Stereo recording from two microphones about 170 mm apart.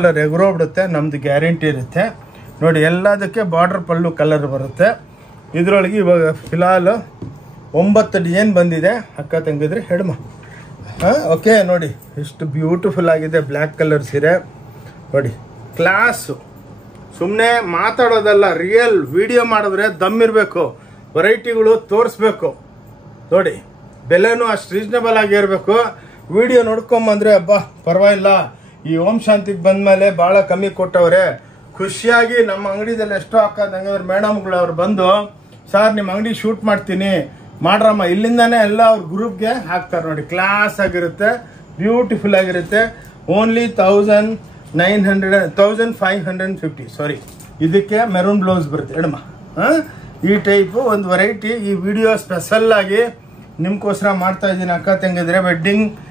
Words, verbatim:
Colour ಎಗರೋಗ್ಬಿಡುತ್ತೆ, ನಮ್ದು guarantee ಇರುತ್ತೆ ನೋಡಿ. ಎಲ್ಲದಕ್ಕೆ ಬಾರ್ಡರ್ ಪಲ್ಲು ಕಲರ್ ಬರುತ್ತೆ. ಇದರೊಳಗೆ ಇವಾಗ ಫಿಲಾಲ್ ಒಂಬತ್ತು ಡಿಸೈನ್ ಬಂದಿದೆ ಅಕ್ಕ ತಂಗಿದ್ರೆ ಹೆಡ್ಮ. ಹಾಂ ಓಕೆ ನೋಡಿ ಎಷ್ಟು ಬ್ಯೂಟಿಫುಲ್ ಆಗಿದೆ ಬ್ಲ್ಯಾಕ್ ಕಲರ್ ಸೀರೆ ನೋಡಿ. ಕ್ಲಾಸು, ಸುಮ್ಮನೆ ಮಾತಾಡೋದಲ್ಲ, ರಿಯಲ್ ವಿಡಿಯೋ ಮಾಡಿದ್ರೆ ದಮ್ ಇರಬೇಕು, ವೆರೈಟಿಗಳು ತೋರಿಸ್ಬೇಕು ನೋಡಿ. ಬೆಲೆನೂ ಅಷ್ಟು ರೀಸನಬಲ್ ಆಗಿರಬೇಕು. ವಿಡಿಯೋ ನೋಡ್ಕೊಂಬಂದ್ರೆ ಅಬ್ಬಾ ಪರವಾಗಿಲ್ಲ, ಈ ಓಂ ಶಾಂತಿಗೆ ಬಂದಮೇಲೆ ಭಾಳ ಕಮ್ಮಿ ಕೊಟ್ಟವ್ರೆ. ಖುಷಿಯಾಗಿ ನಮ್ಮ ಅಂಗಡಿದಲ್ಲಿ ಎಷ್ಟೋ ಹಾಕೋದಂಗಂದ್ರೆ ಮೇಡಮ್ಗಳು ಅವ್ರು ಬಂದು ಸರ್ ನಿಮ್ಮ ಅಂಗಡಿ ಶೂಟ್ ಮಾಡ್ತೀನಿ ಮಾಡ್ರಮ್ಮ, ಇಲ್ಲಿಂದಾನೆ ಎಲ್ಲ ಅವ್ರ ಗ್ರೂಪ್ಗೆ ಹಾಕ್ತಾರೆ ನೋಡಿ. ಕ್ಲಾಸ್ ಆಗಿರುತ್ತೆ, ಬ್ಯೂಟಿಫುಲ್ ಆಗಿರುತ್ತೆ. Only thousand nine hundred thousand five hundred fifty ಸಾರಿ. ಇದಕ್ಕೆ ಮೆರೂನ್ ಬ್ಲೌಸ್ ಬರುತ್ತೆ ಎಡಮ್ಮ. ಹಾಂ ಈ ಟೈಪು ಒಂದು ವೆರೈಟಿ ಈ ವಿಡಿಯೋ ಸ್ಪೆಷಲ್ ಆಗಿ ನಿಮ್ಗೋಸ್ಕರ ಮಾಡ್ತಾ ಇದ್ದೀನಿ ಅಕ್ಕ ತಂಗಿದ್ರೆ. ವೆಡ್ಡಿಂಗ್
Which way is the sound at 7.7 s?
20° left (ahead or behind).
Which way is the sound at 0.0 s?
Centre (ahead or behind).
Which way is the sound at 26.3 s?
20° left (ahead or behind).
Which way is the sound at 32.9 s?
20° left (ahead or behind).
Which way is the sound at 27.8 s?
45° left (ahead or behind).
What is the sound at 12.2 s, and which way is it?
A man's voice, 5° left (ahead or behind).